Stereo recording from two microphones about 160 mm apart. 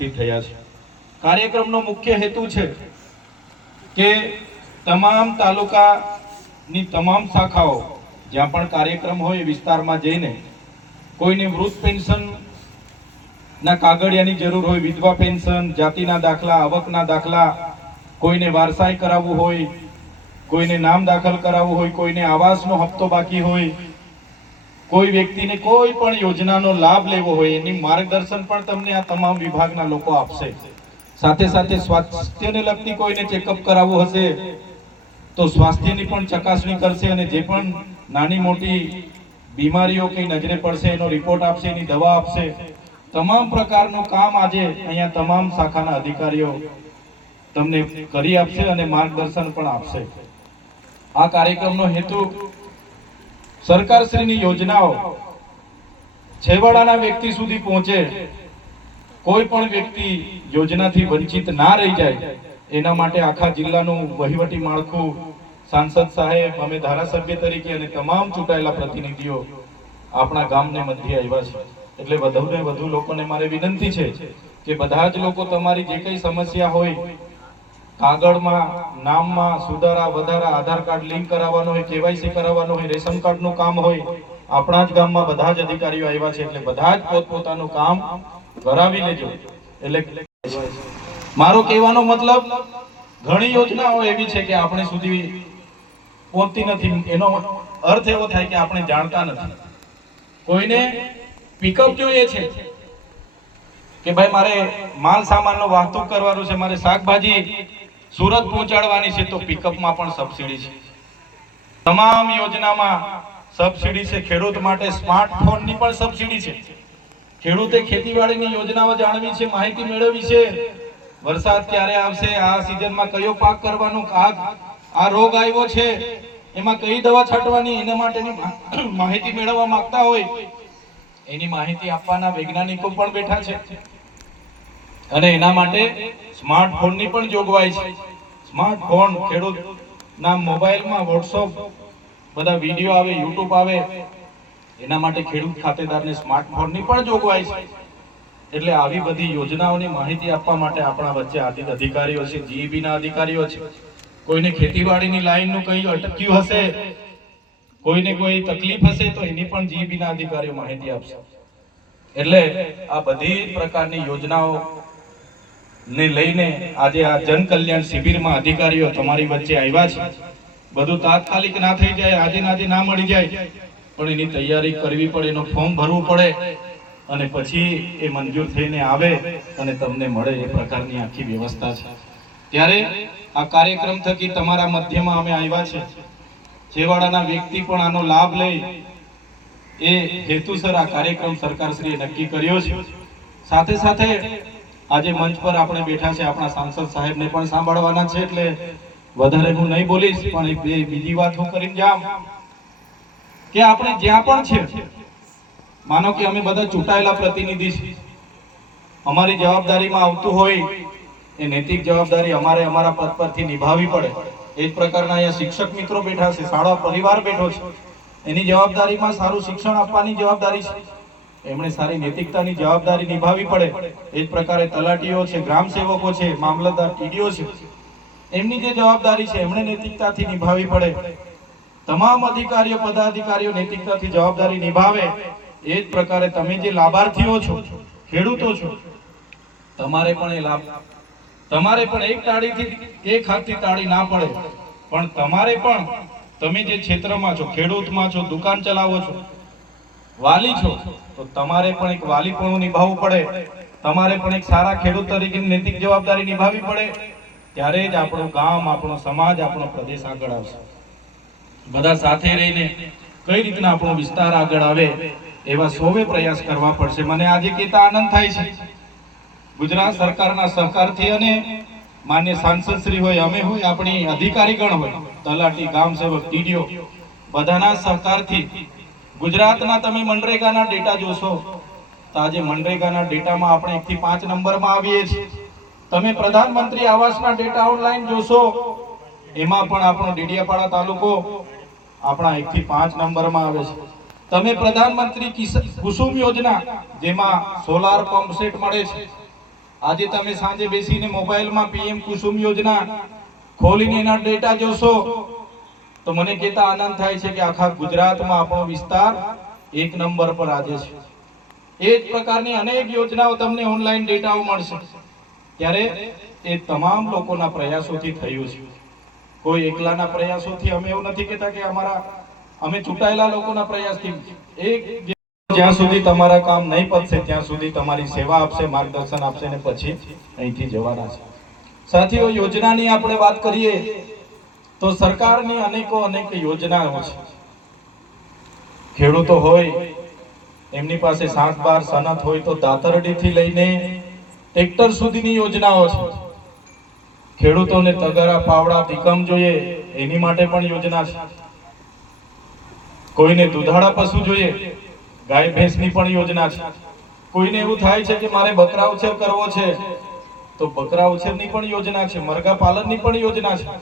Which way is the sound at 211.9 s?
55° right (ahead or behind).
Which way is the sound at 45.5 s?
60° right (ahead or behind).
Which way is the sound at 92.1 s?
Centre (ahead or behind).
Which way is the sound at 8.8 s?
75° right (ahead or behind).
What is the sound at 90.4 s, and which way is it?
Speech, centre (ahead or behind).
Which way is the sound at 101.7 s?
65° right (ahead or behind).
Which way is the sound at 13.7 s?
75° right (ahead or behind).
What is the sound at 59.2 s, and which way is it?
A man's voice, 65° right (ahead or behind).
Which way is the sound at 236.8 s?
65° right (ahead or behind).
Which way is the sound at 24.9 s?
70° right (ahead or behind).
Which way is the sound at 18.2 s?
85° right.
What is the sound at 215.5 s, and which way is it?
A man's voice, 25° right (ahead or behind).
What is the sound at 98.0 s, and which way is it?
A man's voice, 60° right (ahead or behind).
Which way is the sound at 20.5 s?
90° right.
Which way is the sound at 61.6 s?
65° right (ahead or behind).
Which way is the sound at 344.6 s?
60° right (ahead or behind).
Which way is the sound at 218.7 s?
60° right (ahead or behind).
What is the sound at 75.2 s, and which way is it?
A man's voice, 70° right (ahead or behind).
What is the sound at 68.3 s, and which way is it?
A man's voice, 70° right (ahead or behind).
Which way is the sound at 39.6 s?
70° right (ahead or behind).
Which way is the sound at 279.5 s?
40° right (ahead or behind).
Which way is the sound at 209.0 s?
10° right (ahead or behind).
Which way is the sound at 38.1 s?
65° right (ahead or behind).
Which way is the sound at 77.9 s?
65° right (ahead or behind).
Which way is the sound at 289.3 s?
45° right (ahead or behind).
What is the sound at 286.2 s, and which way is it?
A man's voice, 20° right (ahead or behind).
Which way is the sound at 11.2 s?
75° right (ahead or behind).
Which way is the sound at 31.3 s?
65° right (ahead or behind).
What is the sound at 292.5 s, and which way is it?
A man's voice, 25° right (ahead or behind).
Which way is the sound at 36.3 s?
70° right (ahead or behind).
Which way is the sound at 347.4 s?
65° right (ahead or behind).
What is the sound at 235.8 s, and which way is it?
A man's voice, 25° right (ahead or behind).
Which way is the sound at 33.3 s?
65° right (ahead or behind).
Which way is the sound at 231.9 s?
65° right (ahead or behind).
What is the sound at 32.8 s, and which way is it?
A man's voice, 20° right (ahead or behind).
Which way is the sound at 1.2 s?
45° right (ahead or behind).